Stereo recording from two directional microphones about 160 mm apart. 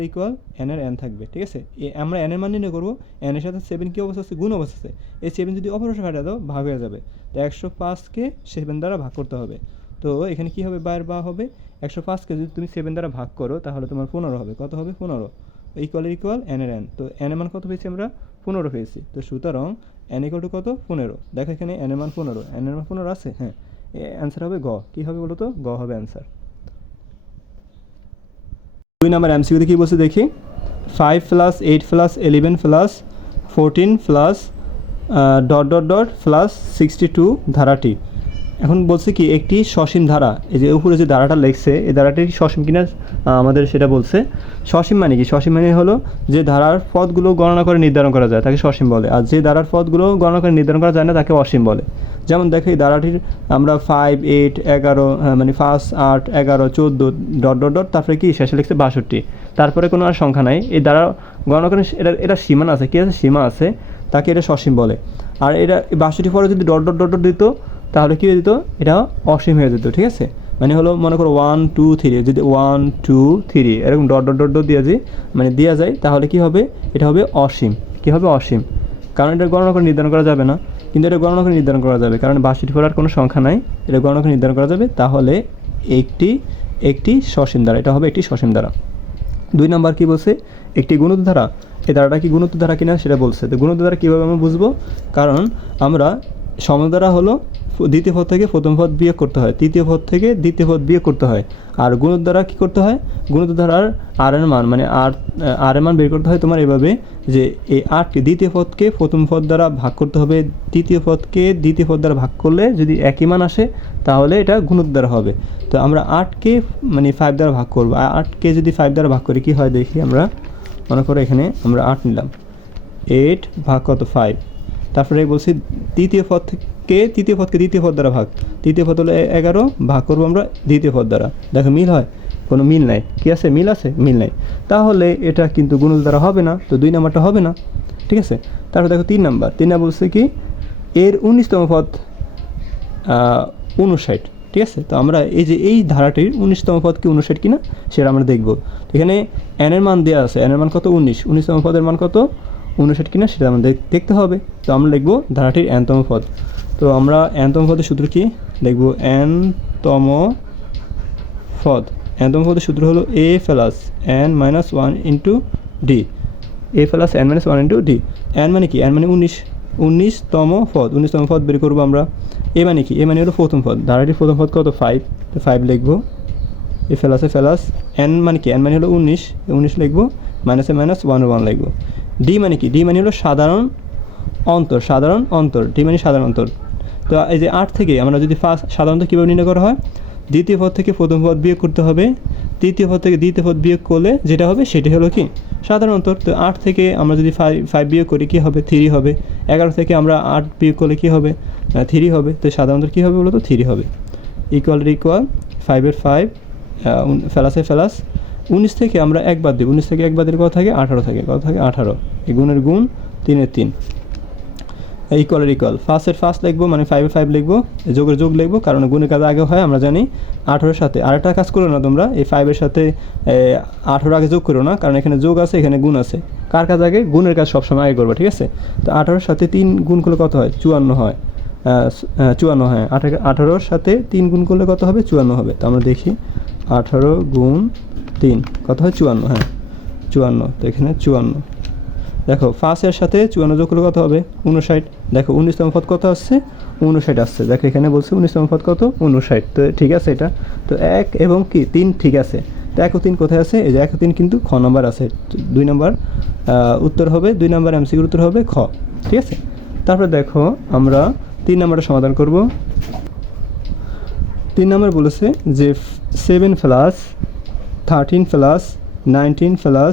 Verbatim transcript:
Equal N এর N থাকবে, ঠিক আছে। আমরা এন এর মান নির্ণয় করবো, এন এর সাথে সেভেন কী অবস্থা আছে, গুণ অবস্থা আছে। এই সেভেন যদি অপরপাশে কাটা দাও ভাগ হয়ে যাবে, তো একশো পাঁচকে সেভেন দ্বারা ভাগ করতে হবে। তো এখানে কী হবে, বাইর বা হবে একশো পাঁচকে যদি তুমি সেভেন দ্বারা ভাগ করো তাহলে তোমার পনেরো হবে। কত হবে, পনেরো। ইকুয়াল ইকুয়াল এন এর এন, তো এন এর মান কত পেয়েছি আমরা, পনেরো পেয়েছি। তো সুতরাং এন ইকুয়াল টু কত, পনেরো। দেখো এখানে এন এর মান পনেরো, এন এর মান পনেরো আছে, হ্যাঁ। অ্যান্সার হবে গ। কী হবে বলো তো, গ হবে অ্যান্সার। দুই নাম্বার এমসিকিউতে কী বলছে দেখি, five plus eight plus eleven plus fourteen plus dot dot dot plus sixty two ধারাটি। এখন বলছে কি একটি সসীম ধারা, এই যে উপরে যে ধারাটা লিখছে এই ধারাটি সসীম কিনা আমাদের সেটা বলছে। সসীম মানে কি, সসীম মানে হলো যে ধারার পদগুলো গণনা করে নির্ধারণ করা যায় তাকে সসীম বলে, আর যে ধারার পদগুলো গণনা করে নির্ধারণ করা যায় না তাকে অসীম বলে। যেমন দেখো এই ধারাটির আমরা ফাইভ এইট এগারো মানে পাঁচ আট এগারো চোদ্দো ডট ডট ডট তারপরে কি শেষে লিখছে বাষট্টি, তারপরে কোনো আর সংখ্যা নাই। এই দ্বারা গণনা করে এটা এটা সীমানা আছে, কী আছে, সীমা আছে, তাকে এটা সসীম বলে। আর এটা বাষট্টি পরে যদি ডট ডট ডট ডট দিত তাহলে কী হয়ে যেত, এটা অসীম হয়ে যেত, ঠিক আছে। মানে হলো মনে করো ওয়ান টু থ্রি, যদি ওয়ান টু থ্রি এরকম ডট ডট ডট ডট দিয়ে যায় মানে দেওয়া যায় তাহলে কী হবে, এটা হবে অসীম। কী হবে, অসীম, কারণ এটা গণনা করে নির্ধারণ করা যাবে না। কিন্তু এটা গণনা করে নির্ধারণ করা যাবে, কারণ বাষট্টি পর আর কোনো সংখ্যা নাই, এটা গণনা করে নির্ধারণ করা যাবে। তাহলে একটি একটি সসীম ধারা, এটা হবে একটি সসীম ধারা। দুই নাম্বার কী বলছে, একটি গুণিত ধারা। এই ধারাটা কি গুণিত ধারা কিনা সেটা বলছে। তো গুণিত ধারা কীভাবে আমরা বুঝবো, কারণ আমরা সমদ্বারা হলো দ্বিতীয় পদ থেকে প্রথম পদ বিয়োগ করতে হয়, তৃতীয় পদ থেকে দ্বিতীয় পদ বিয়োগ করতে হয়। আর গুণিত দ্বারা কী করতে হয়, গুণিত ধারার আর এর মান মানে আর আর এর মান বের করতে হয় তোমার এভাবে যে এই আটটি দ্বিতীয় পদকে প্রথম পদ দ্বারা ভাগ করতে হবে, তৃতীয় পদকে দ্বিতীয় পদ দ্বারা ভাগ করলে যদি একই মান আসে তাহলে এটা গুণিত দ্বারা হবে। তো আমরা আটকে মানে ফাইভ দ্বারা ভাগ করবো, আটকে যদি ফাইভ দ্বারা ভাগ করি কী হয় দেখি, আমরা মনে করো এখানে আমরা আট নিলাম, এইট ভাগ কত ফাইভ, তারপরে বলছি তৃতীয় পদ থেকে তৃতীয় পদকে দ্বিতীয় পদ দ্বারা ভাগ, তৃতীয় পদ হলো এগারো, ভাগ করবো আমরা দ্বিতীয় পদ দ্বারা। দেখো মিল হয়, কোনো মিল নাই, কি আছে, মিল আছে, মিল নাই, তাহলে এটা কিন্তু গুণিত দ্বারা হবে না। তো দুই নাম্বারটা হবে না, ঠিক আছে। তারপর দেখো তিন নাম্বার, তিন নাম্বার বলছে কি এর উনিশতম পদ উনষাট, ঠিক আছে। তো আমরা এই যে এই ধারাটির উনিশতম পদ কি উনষাট কিনা সেটা আমরা দেখব। এখানে এন এর মান দেওয়া আছে, এন এর মান কত, উনিশ, উনিশতম পদের মান কত, উনষাট কিনা সেটা আমাদের দেখতে হবে। তো আমরা লিখবো ধারাটির এনতম পদ। তো আমরা এনতম পদের সূত্র কি দেখব, এনতম পদ, এনতম পদের সূত্র হলো এ plus N minus one into D, এ plus N minus one into D. N মানে কি, এন মানে উনিশ, উনিশতম পদ, উনিশতম পদ বের করবো আমরা। এ মানে কি, এ মানে হলো প্রথম পদ, ধারাটির প্রথম পদ কত, ফাইভ, তো ফাইভ লিখবো, এ প্লাসে প্লাস, এন মানে কি, এন মানে হলো উনিশ, উনিশ লিখবো, মাইনাসে মাইনাস ওয়ান ওয়ান লিখবো। ডি মানে কি, ডি মানে হলো সাধারণ অন্তর, সাধারণ অন্তর, ডি মানে সাধারণ অন্তর। তো এই যে আট থেকে আমরা যদি ফার্স্ট সাধারণত কীভাবে নির্ণয় করা হয়, দ্বিতীয় পদ থেকে প্রথম পদ বিয়োগ করতে হবে, তৃতীয় পদ থেকে দ্বিতীয় পদ বিয়োগ করলে যেটা হবে সেটা হলো কি সাধারণ অন্তর। তো আট থেকে আমরা যদি ফাইভ ফাইভ বিয়োগ করি কী হবে, থ্রি হবে। এগারো থেকে আমরা আট বিয়োগ করলে কী হবে, থ্রি হবে। তো সাধারণ অন্তর কী হবে বলো তো, থ্রি হবে। ইকুয়াল ইকুয়াল ফাইভের ফাইভ, ফেলাসে ফেলাস। উনিশ থেকে আমরা একবার দিই, উনিশ থেকে একবার দিলে কত থাকে, আঠারো থাকে, কত থাকে, আঠারো। এই গুণের গুণ, তিনের তিন। ইকুয়ালের ইকুয়াল, ফার্স্টের ফার্স্ট লিখবো মানে ফাইভের ফাইভ লিখবো, যোগের যোগ লিখবো, কারণ গুণের কাজ আগে হয় আমরা জানি। আঠারোর সাথে আরেকটা কাজ করো না তোমরা, এই ফাইভের সাথে আঠারো আগে যোগ করো না, কারণ এখানে যোগ আছে এখানে গুণ আছে। কার কাজ আগে, গুণের কাজ সবসময় আগে করবো, ঠিক আছে। তো আঠারোর সাথে তিন গুণ করলে কত হয়, চুয়ান্ন হয়, চুয়ান্ন হয়। আঠারো আঠারোর সাথে তিন গুণ করলে কত হবে, চুয়ান্ন হবে। তো আমরা দেখি আঠারো গুণ তিন কত হয়, চুয়ান্ন, হ্যাঁ চুয়ান্ন। তো এখানে চুয়ান্ন, দেখো ফার্স্টের সাথে চুয়ান্ন যোগ করলে কত হবে, উনষাট। দেখো উনিশতম পদ কত আসছে, উনষাট আসছে। দেখো এখানে বলছে উনিশতম পদ কত, উনষাট। তো ঠিক আছে এটা, তো এক এবং কি তিন ঠিক আছে। তো এক ও তিন কোথায় আছে, এই যে এক ও তিন কিন্তু খ নম্বর আছে। দুই নম্বর উত্তর হবে, দুই নম্বর এমসিকিউর উত্তর হবে খ, ঠিক আছে। তারপরে দেখো আমরা তিন নম্বরের সমাধান করব। তিন নম্বর বলেছে যে seven plus thirteen plus nineteen plus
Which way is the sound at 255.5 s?
45° left (ahead or behind).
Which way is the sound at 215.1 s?
35° left (ahead or behind).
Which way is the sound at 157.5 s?
40° left (ahead or behind).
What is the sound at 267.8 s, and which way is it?
Speech, 30° left (ahead or behind).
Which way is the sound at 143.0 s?
30° left (ahead or behind).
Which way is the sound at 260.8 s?
35° left (ahead or behind).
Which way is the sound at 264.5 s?
30° left (ahead or behind).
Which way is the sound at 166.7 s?
15° left (ahead or behind).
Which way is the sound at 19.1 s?
35° left (ahead or behind).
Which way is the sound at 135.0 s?
20° left (ahead or behind).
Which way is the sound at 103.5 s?
25° left (ahead or behind).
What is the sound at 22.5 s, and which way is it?
Speech, 30° left (ahead or behind).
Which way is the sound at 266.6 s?
15° left (ahead or behind).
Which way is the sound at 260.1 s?
20° left (ahead or behind).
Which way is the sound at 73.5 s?
20° left (ahead or behind).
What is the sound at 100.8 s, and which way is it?
A man's voice, 20° left (ahead or behind).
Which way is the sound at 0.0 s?
40° left (ahead or behind).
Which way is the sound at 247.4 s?
20° left (ahead or behind).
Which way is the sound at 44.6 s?
15° left (ahead or behind).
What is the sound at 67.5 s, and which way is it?
A man's voice, 20° left (ahead or behind).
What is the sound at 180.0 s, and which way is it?
Speech, 40° left (ahead or behind).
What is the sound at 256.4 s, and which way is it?
Speech, 35° left (ahead or behind).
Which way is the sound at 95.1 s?
35° left (ahead or behind).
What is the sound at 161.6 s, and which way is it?
Speech, 45° left (ahead or behind).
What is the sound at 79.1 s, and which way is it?
A man's voice, 25° left (ahead or behind).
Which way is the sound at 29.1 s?
30° left (ahead or behind).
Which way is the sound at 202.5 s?
40° left (ahead or behind).